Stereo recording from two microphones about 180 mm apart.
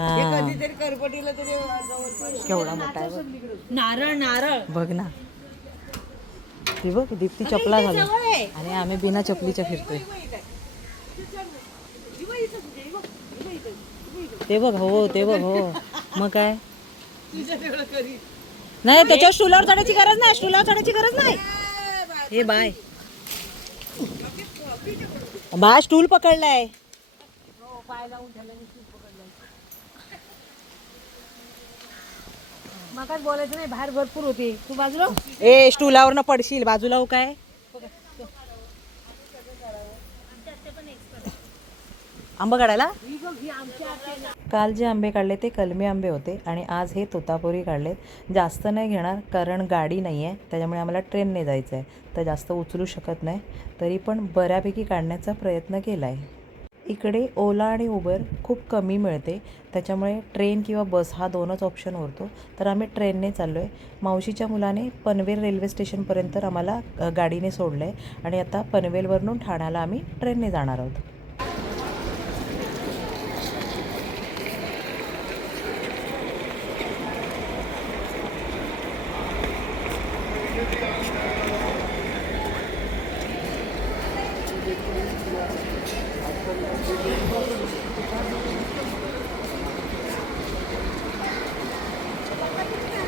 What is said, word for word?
केवढा मोठा आहे नारळ नारळ बघ ना. ती बघ दीप्ती चपला घालून आणि आम्ही बिना चपलीच्या फिरतोय. ते बघ हो ते बघ हो मग काय नाही त्याच्यावर स्टूलवर चढायची गरज नाही. स्टूलवर चढायची गरज नाही. हे बाय बाय स्टूल पकडलाय. मग बोलायचं नाही बाहेर भरपूर होती. तू बाजूला ए स्टूलावर न पडशील. बाजूला हो काय आंबा काढायला. काल जे आंबे काढले ते कलमी आंबे होते आणि आज हे तोतापुरी काढलेत. जास्त नाही घेणार कारण गाडी नाही आहे त्याच्यामुळे आम्हाला ट्रेनने जायचं आहे तर जास्त उचलू शकत नाही. तरी पण बऱ्यापैकी काढण्याचा प्रयत्न केला आहे. इकडे ओला आणि उबर खूप कमी मिळते त्याच्यामुळे ट्रेन किंवा बस हा दोनच ऑप्शन उरतो. तर आम्ही ट्रेनने चाललो आहे. मावशीच्या मुलाने पनवेल रेल्वे स्टेशनपर्यंत आम्हाला गाडीने सोडलं आहे आणि आता पनवेलवरून ठाण्याला आम्ही ट्रेनने जाणार आहोत.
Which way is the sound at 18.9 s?
30° left (ahead or behind).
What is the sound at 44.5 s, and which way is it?
A woman's voice, centre (ahead or behind).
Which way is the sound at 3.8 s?
50° right (ahead or behind).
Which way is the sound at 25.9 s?
45° left (ahead or behind).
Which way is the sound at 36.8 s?
35° left (ahead or behind).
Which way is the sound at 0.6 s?
65° left (ahead or behind).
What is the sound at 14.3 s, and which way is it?
A woman's voice, 30° left (ahead or behind).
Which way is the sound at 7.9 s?
45° left (ahead or behind).